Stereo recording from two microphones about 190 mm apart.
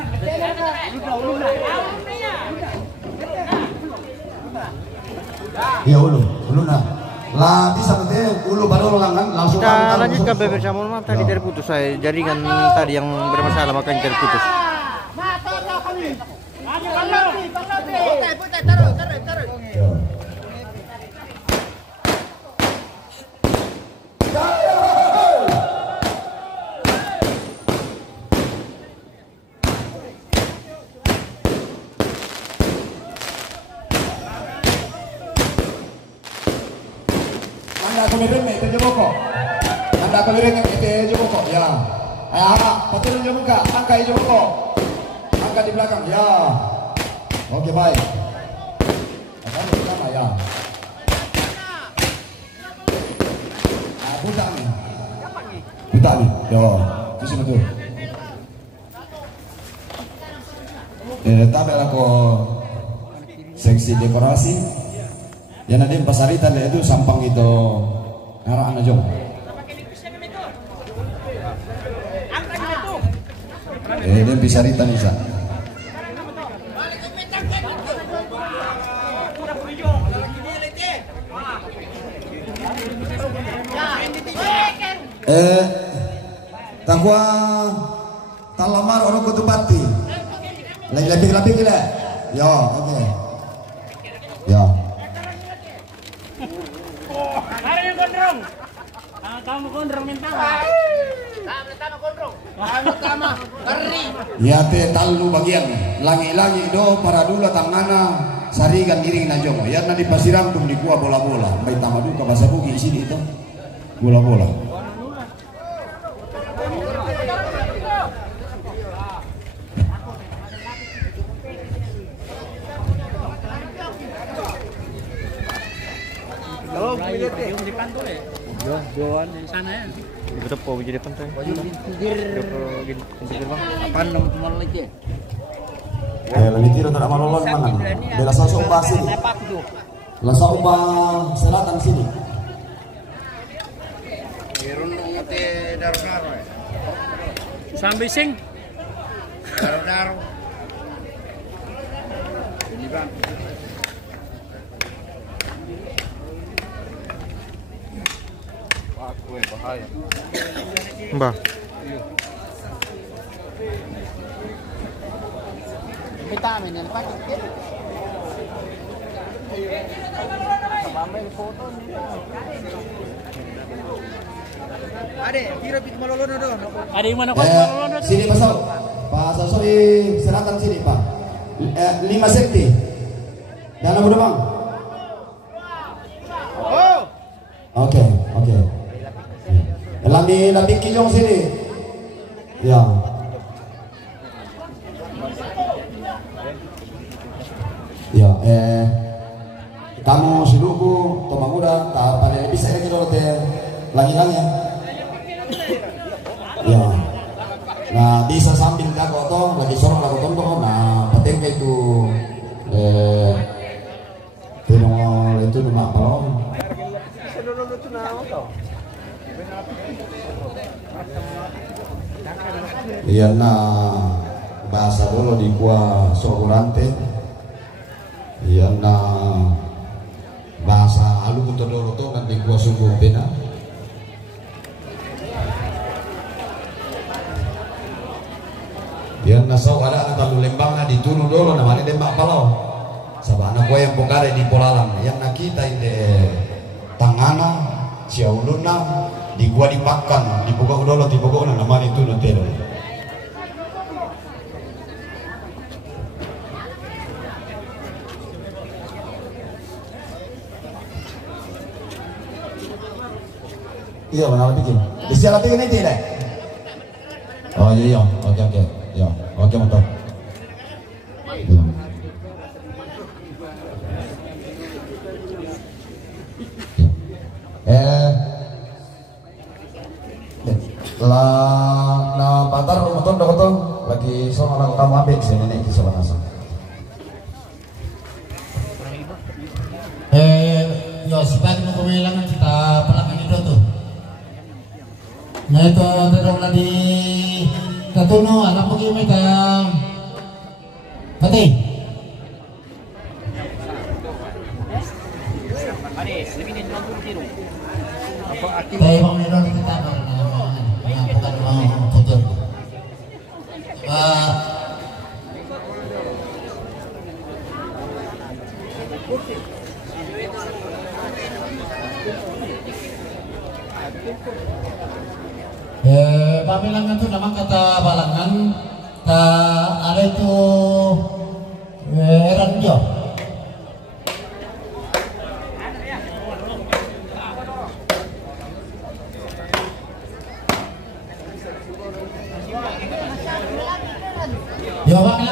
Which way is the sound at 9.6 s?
Centre (ahead or behind).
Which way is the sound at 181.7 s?
45° right (ahead or behind).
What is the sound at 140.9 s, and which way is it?
Chant, 30° left (ahead or behind).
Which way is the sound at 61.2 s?
50° right (ahead or behind).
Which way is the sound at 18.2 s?
25° right (ahead or behind).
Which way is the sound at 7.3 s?
15° right (ahead or behind).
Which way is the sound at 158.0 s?
55° left (ahead or behind).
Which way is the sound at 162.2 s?
35° left (ahead or behind).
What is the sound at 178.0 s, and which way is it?
Music, 45° right (ahead or behind).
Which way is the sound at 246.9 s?
45° right (ahead or behind).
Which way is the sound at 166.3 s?
20° left (ahead or behind).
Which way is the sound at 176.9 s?
30° left (ahead or behind).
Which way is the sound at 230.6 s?
60° right (ahead or behind).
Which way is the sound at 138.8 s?
45° right (ahead or behind).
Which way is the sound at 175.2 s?
50° left (ahead or behind).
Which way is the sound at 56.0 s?
50° right (ahead or behind).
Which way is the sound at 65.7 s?
50° right (ahead or behind).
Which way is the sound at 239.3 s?
65° right (ahead or behind).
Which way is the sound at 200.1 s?
40° right (ahead or behind).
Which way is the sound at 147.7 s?
60° right (ahead or behind).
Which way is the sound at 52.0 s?
40° right (ahead or behind).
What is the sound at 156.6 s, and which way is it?
Chop, 50° left (ahead or behind).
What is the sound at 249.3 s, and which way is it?
A man's voice, 45° right (ahead or behind).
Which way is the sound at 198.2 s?
40° right (ahead or behind).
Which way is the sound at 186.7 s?
40° right (ahead or behind).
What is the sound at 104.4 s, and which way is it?
A man's voice, 45° right (ahead or behind).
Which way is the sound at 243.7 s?
60° right (ahead or behind).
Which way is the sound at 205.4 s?
35° left (ahead or behind).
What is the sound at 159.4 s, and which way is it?
Speech, 50° left (ahead or behind).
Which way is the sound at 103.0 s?
25° right (ahead or behind).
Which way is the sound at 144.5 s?
55° left (ahead or behind).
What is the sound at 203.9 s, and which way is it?
A man's voice, 40° right (ahead or behind).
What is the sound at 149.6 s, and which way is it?
Speech, 55° left (ahead or behind).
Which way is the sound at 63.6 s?
50° right (ahead or behind).